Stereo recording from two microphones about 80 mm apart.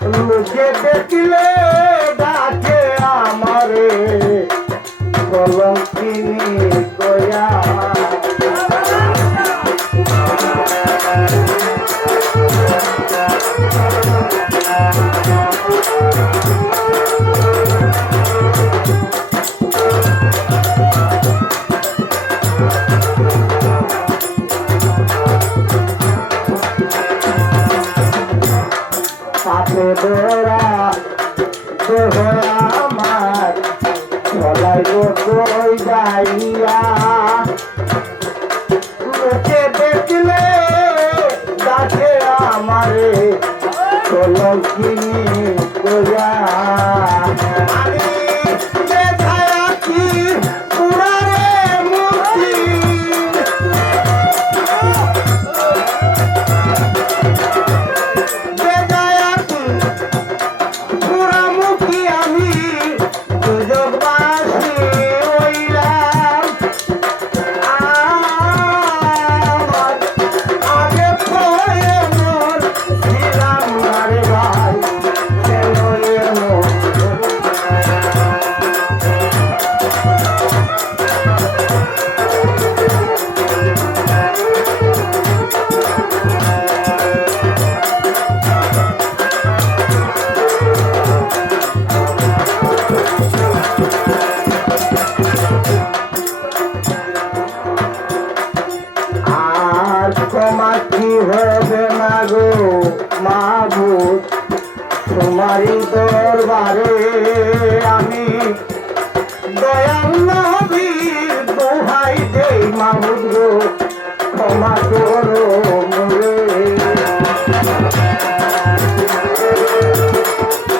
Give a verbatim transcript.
লোকে দেখলে ডাকে আমারে কলঙ্কিনী কয়া বেড়া দেহ আমার চলাই কই যাইয়া লোকে দেখলে ডাকে আমারে কলঙ্কিনী কইয়া কি হবে মাগো মাবুদ তোমারই দরবারে আমি দয়াল নবীর দোহাই দেই মাবুদ গো ক্ষমা করো মোরে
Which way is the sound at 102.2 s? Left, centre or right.
Left.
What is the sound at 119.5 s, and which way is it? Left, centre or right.
Music, left.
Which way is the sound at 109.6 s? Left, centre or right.
Centre.